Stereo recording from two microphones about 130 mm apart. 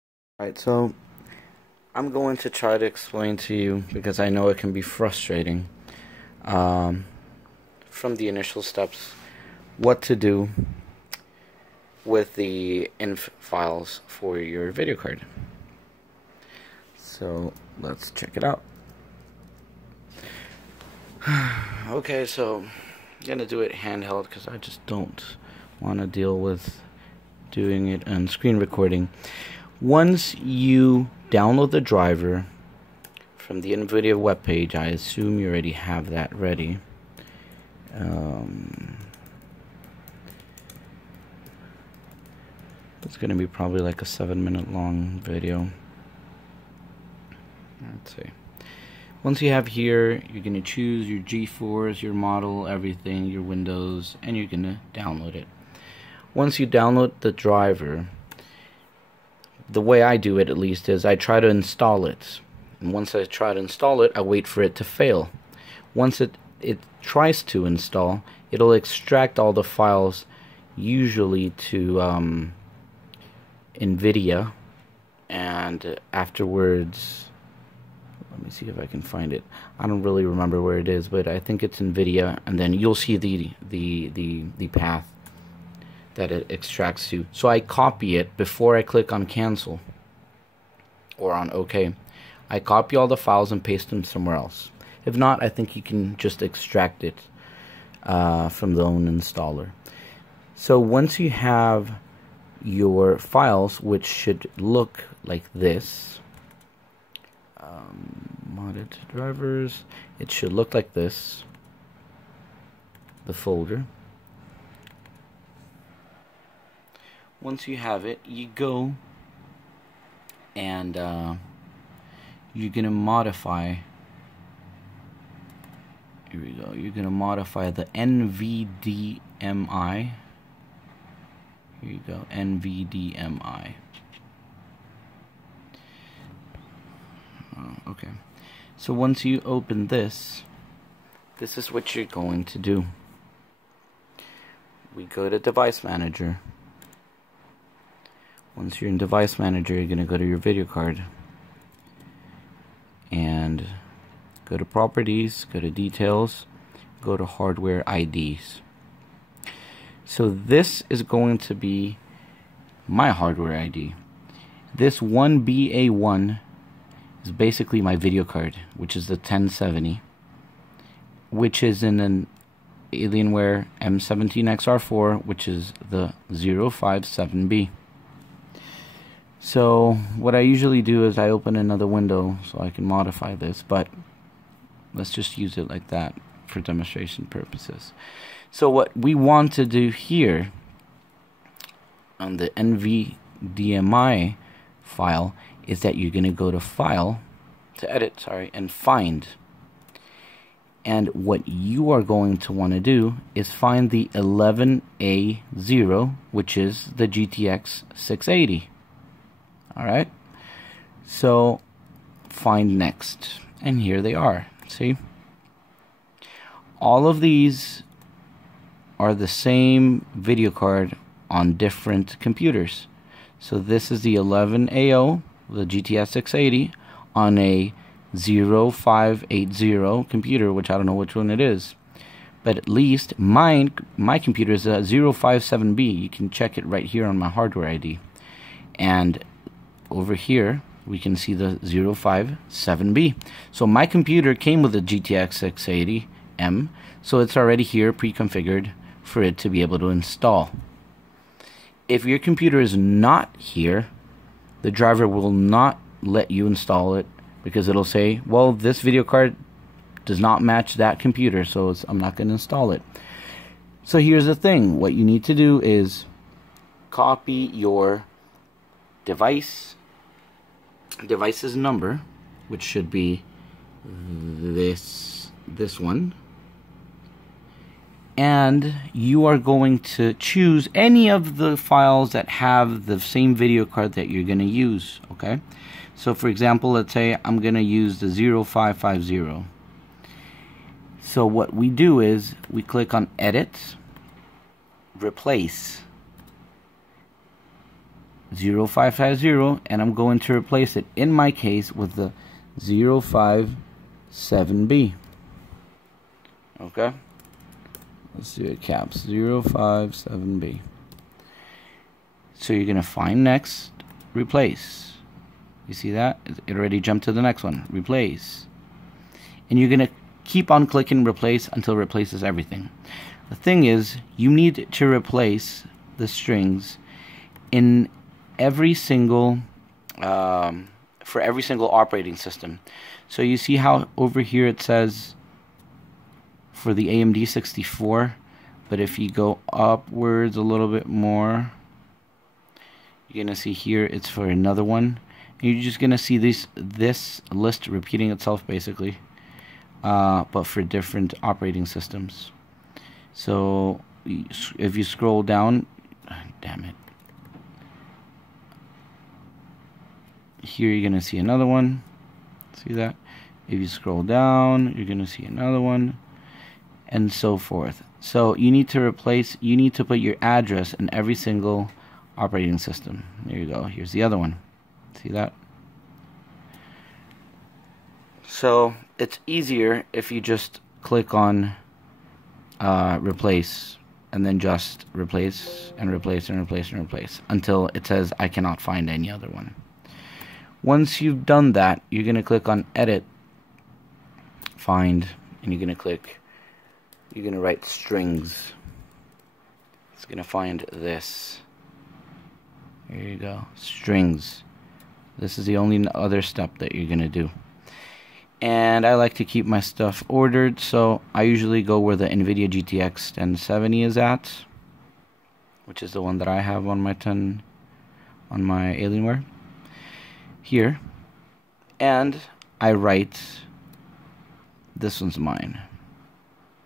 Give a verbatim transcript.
Alright, so I'm going to try to explain to you, because I know it can be frustrating, um, from the initial steps, what to do with the inf files for your video card. So let's check it out. Okay, so I'm gonna do it handheld because I just don't want to deal with doing it on screen recording. Once you download the driver from the NVIDIA webpage, I assume you already have that ready. Um, it's going to be probably like a seven minute long video. Let's see. Once you have here, you're going to choose your GeForce, your model, everything, your Windows, and you're going to download it. Once you download the driver, the way I do it at least is I try to install it. And once I try to install it, I wait for it to fail. Once it, it tries to install, it'll extract all the files, usually to um, NVIDIA, and afterwards, let me see if I can find it. I don't really remember where it is, but I think it's NVIDIA, and then you'll see the the the, the path that it extracts to. So I copy it before I click on cancel or on OK. I copy all the files and paste them somewhere else. If not, I think you can just extract it uh, from the own installer. So once you have your files, which should look like this, um, modded drivers, it should look like this, the folder. Once you have it, you go and uh, you're gonna modify. Here we go. You're gonna modify the N V D M I. Here you go, N V D M I. Oh, okay. So once you open this, this is what you're going to do. We go to Device Manager. Once you're in Device Manager, you're going to go to your video card and go to Properties, go to Details, go to Hardware I Ds. So this is going to be my hardware I D. This one B A one is basically my video card, which is the ten seventy, which is in an Alienware M seventeen X R four, which is the zero five seven B. So what I usually do is I open another window so I can modify this, but let's just use it like that for demonstration purposes. So what we want to do here on the N V D M I file is that you're going to go to File, to Edit, sorry, and Find. And what you are going to want to do is find the eleven A zero, which is the G T X six eighty. Alright, so find Next, and here they are. See, All of these are the same video card on different computers. So this is the eleven A O, the G T S six eighty, on a zero five eight zero computer, which I don't know which one it is. But at least mine, my computer is a zero five seven B. You can check it right here on my hardware I D. And over here, we can see the zero five seven B. So my computer came with a G T X six eighty M, so it's already here pre-configured for it to be able to install. If your computer is not here, the driver will not let you install it, because it'll say, well, this video card does not match that computer, so it's, I'm not going to install it. So here's the thing. What you need to do is copy your device device's number, which should be this this one, and you are going to choose any of the files that have the same video card that you're going to use. Okay, so for example, let's say I'm going to use the zero five five zero. So what we do is we click on Edit, Replace zero five five zero, and I'm going to replace it, in my case, with the zero five seven B. Okay, let's do it caps, zero five seven B. So you're gonna find next, replace. You see that? It already jumped to the next one, replace. And you're gonna keep on clicking replace until it replaces everything. The thing is, you need to replace the strings in every single um, for every single operating system. So you see how over here it says for the A M D sixty-four, but if you go upwards a little bit more, you're gonna see here it's for another one. And you're just gonna see this this list repeating itself basically, uh, but for different operating systems. So if you scroll down, damn it, here you're gonna see another one. See that? If you scroll down, you're gonna see another one, and so forth. So you need to replace, you need to put your address in every single operating system. There you go. Here's the other one. See that? So it's easier if you just click on uh, replace, and then just replace and replace and replace and replace until it says I cannot find any other one. Once you've done that, you're going to click on Edit, Find, and you're going to click, you're going to write strings. It's going to find this. There you go, strings. This is the only other step that you're going to do. And I like to keep my stuff ordered, so I usually go where the NVIDIA G T X ten seventy is at, which is the one that I have on my ten, on my Alienware here, and I write, this one's mine.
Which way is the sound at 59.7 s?
Centre (ahead or behind).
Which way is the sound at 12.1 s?
10° left (ahead or behind).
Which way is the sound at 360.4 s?
Centre (ahead or behind).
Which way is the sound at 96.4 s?
15° left (ahead or behind).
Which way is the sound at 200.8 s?
15° left (ahead or behind).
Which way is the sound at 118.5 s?
Centre (ahead or behind).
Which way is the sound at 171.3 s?
10° left (ahead or behind).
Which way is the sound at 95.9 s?
Centre (ahead or behind).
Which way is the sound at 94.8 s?
15° left (ahead or behind).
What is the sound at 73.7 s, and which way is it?
Speech, 15° left (ahead or behind).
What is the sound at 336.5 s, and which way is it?
Speech, centre (ahead or behind).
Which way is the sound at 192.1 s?
5° left (ahead or behind).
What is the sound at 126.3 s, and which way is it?
Speech, centre (ahead or behind).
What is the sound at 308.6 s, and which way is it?
Speech, 40° left (ahead or behind).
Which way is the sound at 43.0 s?
Centre (ahead or behind).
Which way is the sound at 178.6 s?
35° left (ahead or behind).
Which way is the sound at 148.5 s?
15° left (ahead or behind).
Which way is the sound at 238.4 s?
5° left (ahead or behind).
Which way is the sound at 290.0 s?
5° left (ahead or behind).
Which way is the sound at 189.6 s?
5° left (ahead or behind).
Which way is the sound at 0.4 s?
30° left (ahead or behind).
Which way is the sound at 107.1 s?
15° left (ahead or behind).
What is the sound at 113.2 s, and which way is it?
Speech, 10° left (ahead or behind).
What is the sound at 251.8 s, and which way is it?
Speech, 5° left (ahead or behind).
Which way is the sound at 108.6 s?
15° left (ahead or behind).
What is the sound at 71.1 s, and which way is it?
Speech, 15° left (ahead or behind).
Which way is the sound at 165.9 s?
15° left (ahead or behind).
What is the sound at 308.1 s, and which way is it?
Speech, 55° left (ahead or behind).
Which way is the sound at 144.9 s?
15° left (ahead or behind).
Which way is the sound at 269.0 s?
10° left (ahead or behind).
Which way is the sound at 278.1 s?
Centre (ahead or behind).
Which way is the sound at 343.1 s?
Centre (ahead or behind).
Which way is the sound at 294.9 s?
5° left (ahead or behind).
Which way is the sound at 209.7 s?
15° left (ahead or behind).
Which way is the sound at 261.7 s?
35° left (ahead or behind).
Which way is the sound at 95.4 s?
15° right (ahead or behind).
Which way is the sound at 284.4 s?
Centre (ahead or behind).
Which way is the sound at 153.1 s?
15° left (ahead or behind).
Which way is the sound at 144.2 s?
20° left (ahead or behind).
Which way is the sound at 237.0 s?
15° left (ahead or behind).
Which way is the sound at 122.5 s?
Centre (ahead or behind).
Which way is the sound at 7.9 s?
5° left (ahead or behind).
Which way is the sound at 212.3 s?
15° left (ahead or behind).